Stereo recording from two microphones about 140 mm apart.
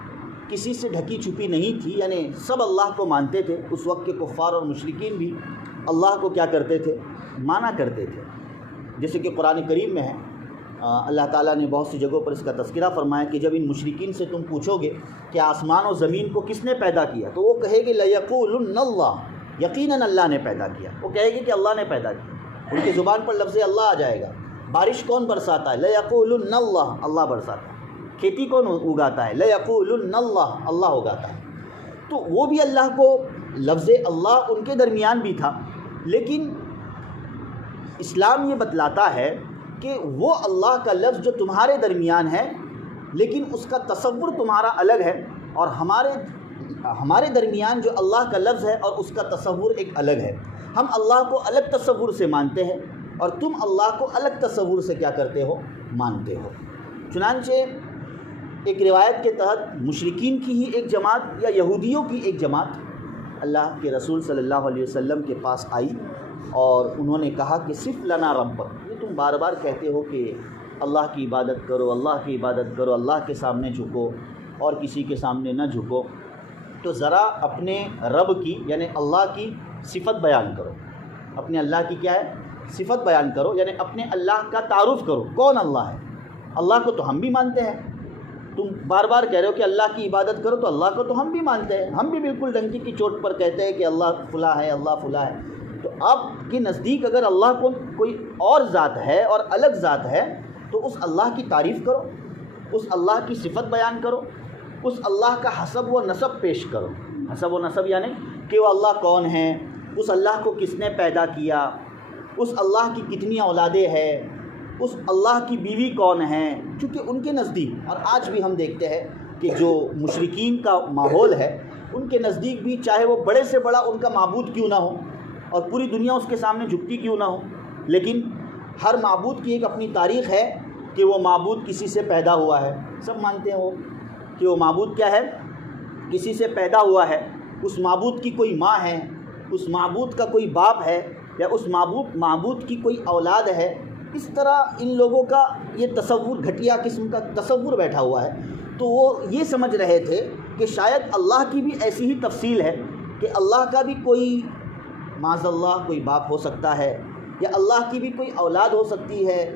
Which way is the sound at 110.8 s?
10° left (ahead or behind).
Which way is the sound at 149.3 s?
25° left (ahead or behind).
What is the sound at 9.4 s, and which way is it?
A man's voice, 30° left (ahead or behind).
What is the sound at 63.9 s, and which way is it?
A man's voice, 15° left (ahead or behind).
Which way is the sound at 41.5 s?
20° left (ahead or behind).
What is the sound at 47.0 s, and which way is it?
A man's voice, 35° left (ahead or behind).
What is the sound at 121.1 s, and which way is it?
A woman's voice, 30° left (ahead or behind).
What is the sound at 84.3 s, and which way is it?
Speech, 5° left (ahead or behind).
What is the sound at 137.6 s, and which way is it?
Speech, 25° left (ahead or behind).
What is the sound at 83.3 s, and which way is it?
A man's voice, 50° left (ahead or behind).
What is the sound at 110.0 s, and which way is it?
Speech, 30° left (ahead or behind).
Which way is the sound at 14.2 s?
40° left (ahead or behind).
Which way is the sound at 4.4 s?
35° left (ahead or behind).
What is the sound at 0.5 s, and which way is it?
Speech, 35° left (ahead or behind).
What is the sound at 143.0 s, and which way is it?
A woman's voice, 30° left (ahead or behind).